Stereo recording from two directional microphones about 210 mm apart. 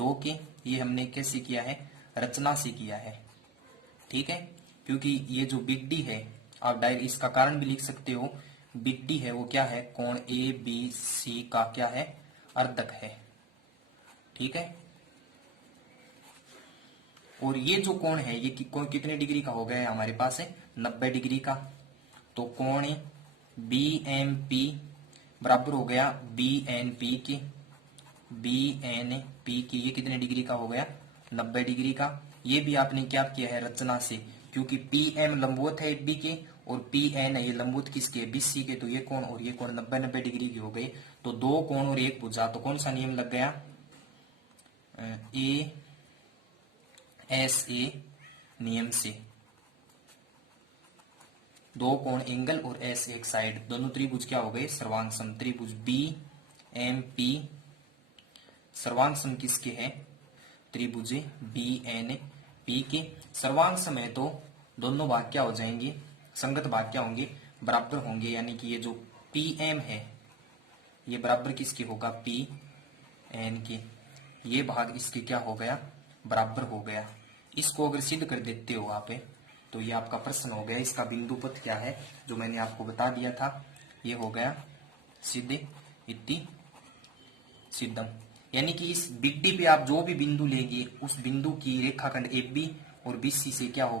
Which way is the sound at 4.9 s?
25° left (ahead or behind).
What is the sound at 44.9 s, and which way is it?
Speech, 25° left (ahead or behind).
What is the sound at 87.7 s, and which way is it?
Speech, 25° left (ahead or behind).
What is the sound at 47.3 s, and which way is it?
Speech, 25° left (ahead or behind).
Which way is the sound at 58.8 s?
25° left (ahead or behind).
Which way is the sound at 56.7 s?
25° left (ahead or behind).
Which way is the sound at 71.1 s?
20° left (ahead or behind).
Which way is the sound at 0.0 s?
25° left (ahead or behind).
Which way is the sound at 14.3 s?
20° left (ahead or behind).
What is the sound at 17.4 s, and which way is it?
A man's voice, 20° left (ahead or behind).